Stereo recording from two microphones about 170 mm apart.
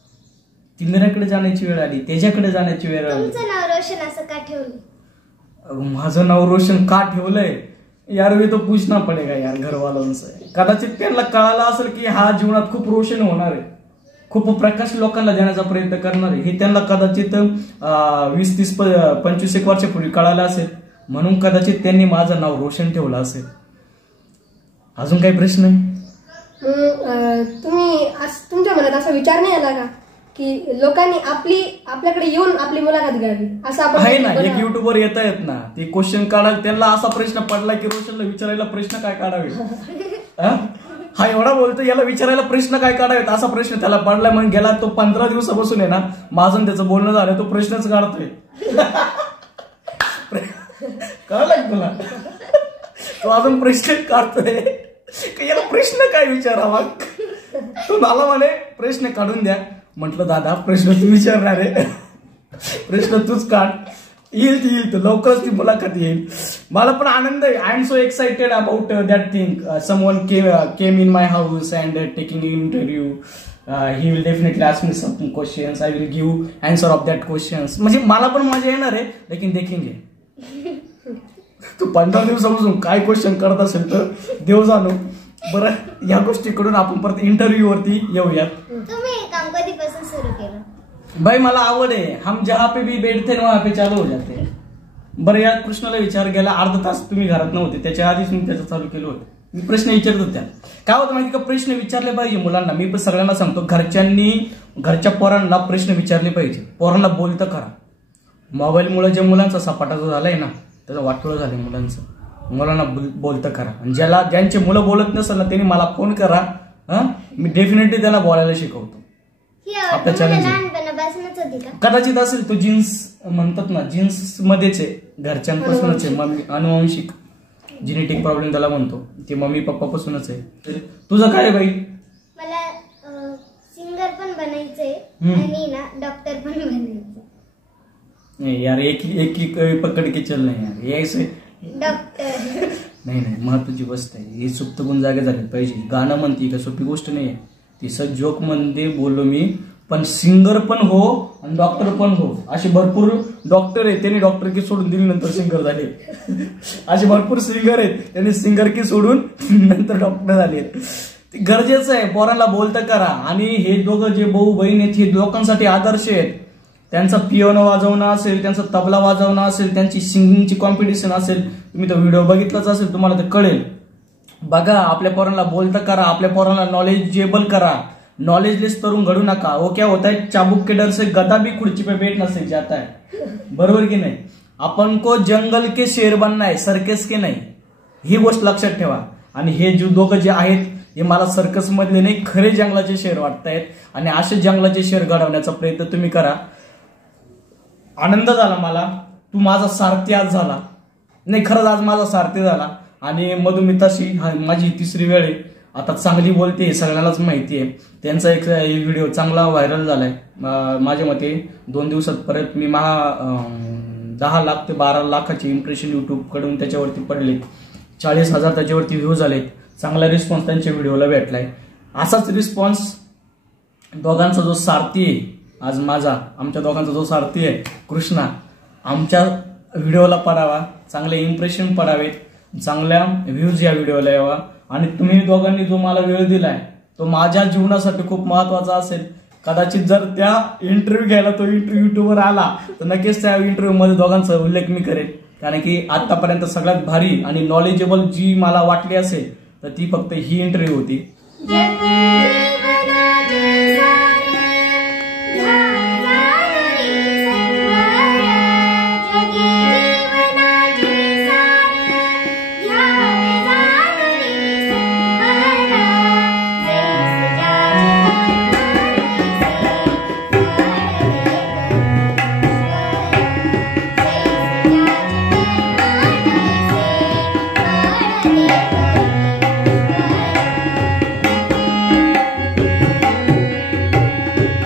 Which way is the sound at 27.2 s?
25° right (ahead or behind).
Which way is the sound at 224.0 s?
20° left (ahead or behind).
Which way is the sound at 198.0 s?
20° left (ahead or behind).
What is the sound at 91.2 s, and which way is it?
A man's voice, 20° left (ahead or behind).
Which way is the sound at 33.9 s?
20° left (ahead or behind).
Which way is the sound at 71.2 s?
20° left (ahead or behind).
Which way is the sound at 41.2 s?
20° left (ahead or behind).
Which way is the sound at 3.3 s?
Centre (ahead or behind).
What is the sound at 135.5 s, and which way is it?
A child's voice, 5° right (ahead or behind).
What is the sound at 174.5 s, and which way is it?
A man's voice, 20° left (ahead or behind).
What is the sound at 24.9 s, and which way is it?
A man's voice, 20° left (ahead or behind).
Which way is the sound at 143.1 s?
15° left (ahead or behind).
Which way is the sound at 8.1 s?
20° left (ahead or behind).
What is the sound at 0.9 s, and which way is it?
A man's voice, 20° left (ahead or behind).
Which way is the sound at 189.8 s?
15° left (ahead or behind).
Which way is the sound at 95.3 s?
20° left (ahead or behind).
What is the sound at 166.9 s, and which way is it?
A man's voice, 15° left (ahead or behind).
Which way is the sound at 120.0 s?
15° left (ahead or behind).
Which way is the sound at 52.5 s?
20° left (ahead or behind).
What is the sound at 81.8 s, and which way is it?
Speech, 20° left (ahead or behind).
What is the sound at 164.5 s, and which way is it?
Speech, 20° left (ahead or behind).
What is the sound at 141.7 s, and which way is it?
A child's voice, 5° right (ahead or behind).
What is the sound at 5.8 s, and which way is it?
A man's voice, 20° left (ahead or behind).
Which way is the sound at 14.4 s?
20° left (ahead or behind).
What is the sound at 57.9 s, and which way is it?
A man's voice, 20° left (ahead or behind).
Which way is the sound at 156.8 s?
25° left (ahead or behind).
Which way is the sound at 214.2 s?
20° left (ahead or behind).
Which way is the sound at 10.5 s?
20° left (ahead or behind).